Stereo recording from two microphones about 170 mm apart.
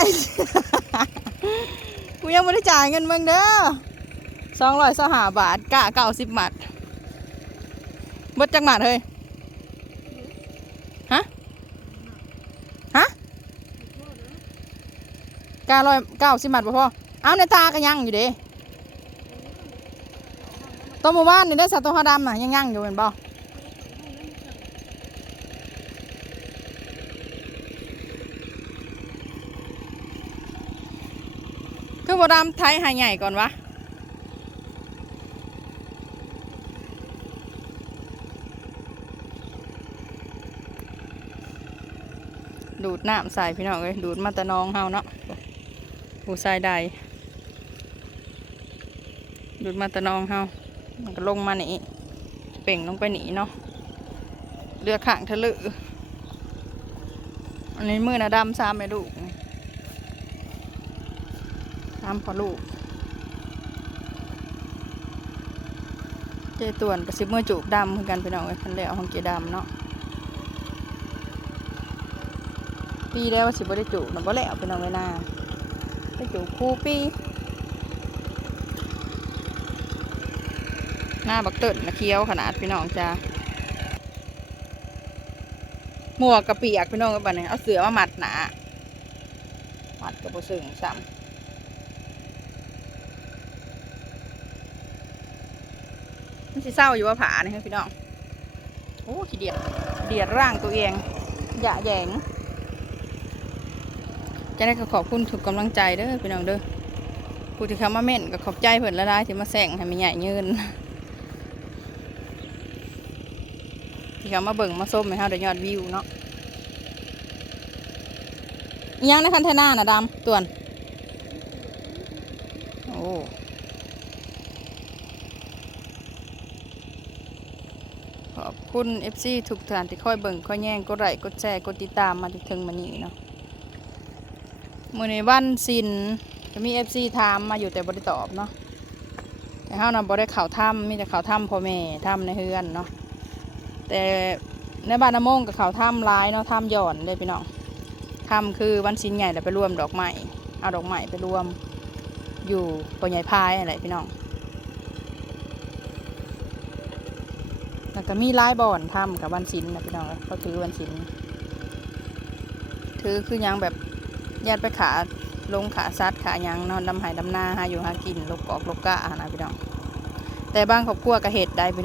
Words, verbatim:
กูยังไม่ได้จ่ายเงินมึงเด้อสองร้อยสหบาทกะเก้าสิบหมัดเบิดจักหมัดเลยฮะฮะเก้าร้อยเก้าสิบหมัดพ่อเอาในตาก็ยังอยู่ดิตัวหมู่บ้านนี่ได้สัตว์ตัวดำน่ะยังยังอยู่เป็นบ่คือบ่ดำไทยหายใหญ่ก่อนวะดูดน้ำใส่พี่น้องเลยดูดมาแต่น้องเฮาเนาะผู้ชายใดดูดมาแต่น้องเฮามันก็ลงมาหนีเป่งลงไปหนีเนาะเรือข่างทะลุอันนี้มือนะดำซ้ำไปลูกซ้ำพอลูกเจต่วนกระซิบมือจูบดำเหมือนกันพี่น้องเลยพันแล้วของเจดำเนาะปีแล้วว่าสิบ่ได้จูบมันบ่แล้วพี่น้องเลยนะได้จูบคู่ปีหน้าบักเติร์นนะเคี้ยวขนาดพี่น้องจ้าหมวกกระเปียกพี่น้องกันบ้านนี้เอาเสือมาหมัดหนาหมัดกระโปรงสึ่งซ้ำมันสิเศร้าอยู่ว่าผานี่ครับพี่น้องโอ้ขี้เดียดเดียดร่างตัวเองอย่าแยงจะได้ขอบคุณถูกกำลังใจเด้อพี่น้องเด้อผู้ที่เข้ามาเม่นก็ขอบใจเพิ่นละได้ที่มาแซงให้มันใหญ่ยืนที่เขามาเบิ่งมาส้มให้เฮาได้ยอดวิวเนาะยังในคันเทน่าน่ะดำต่วนโอ้ขอบคุณ เอฟ ซี ทุกท่านที่คอยเบิ่งคอยแย่งกดไลค์กดแชร์กดติดตามมาจนถึงมื้อนี้เนาะมื้อในวันศิลป์จะมี เอฟ ซี ถามมาอยู่แต่บ่ได้ตอบเนาะแต่เฮานำบ่ได้เข้าถ้ำมีแต่เข้าถ้ำพ่อแม่ถ้ำในเฮือนเนาะแต่ในบ้านน้ำมงกับเข้าถ้ำร้ายเนาะถ้ำหย่อนเลยพี่น้องถ้ำคือวันศิลป์ใหญ่แล้วไปรวมดอกไม้เอาดอกไม้ไปรวมอยู่ปอใหญ่พายอะไรพี่น้องแล้วก็มีร้ายบ่อนถ้ำกับวันศิลป์นะพี่น้องเขาถือวันศิลป์ถือคือยังแบบญาติไปขาลงขาซัดขายังนอนดำหายดำหน้าหาอยู่หากินลกกอกลกกะนะพี่น้องแต่บางครอบครัวก็เห็ดได้พี่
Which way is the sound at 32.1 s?
15° left (ahead or behind).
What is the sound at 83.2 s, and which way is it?
Vehicle, 85° left.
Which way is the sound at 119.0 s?
25° left (ahead or behind).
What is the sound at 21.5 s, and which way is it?
A woman's voice, 25° left (ahead or behind).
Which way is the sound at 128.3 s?
10° left (ahead or behind).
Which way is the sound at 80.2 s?
55° left (ahead or behind).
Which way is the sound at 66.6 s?
15° left (ahead or behind).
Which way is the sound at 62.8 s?
Centre (ahead or behind).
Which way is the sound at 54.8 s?
5° left (ahead or behind).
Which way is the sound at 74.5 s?
10° left (ahead or behind).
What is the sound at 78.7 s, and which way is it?
Vehicle, 20° left (ahead or behind).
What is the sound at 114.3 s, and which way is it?
Speech, 10° left (ahead or behind).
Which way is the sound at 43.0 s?
15° left (ahead or behind).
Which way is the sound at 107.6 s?
10° left (ahead or behind).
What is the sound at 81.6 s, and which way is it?
Speech, centre (ahead or behind).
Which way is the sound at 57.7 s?
Centre (ahead or behind).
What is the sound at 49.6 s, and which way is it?
Speech, 5° left (ahead or behind).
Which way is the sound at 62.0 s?
20° left (ahead or behind).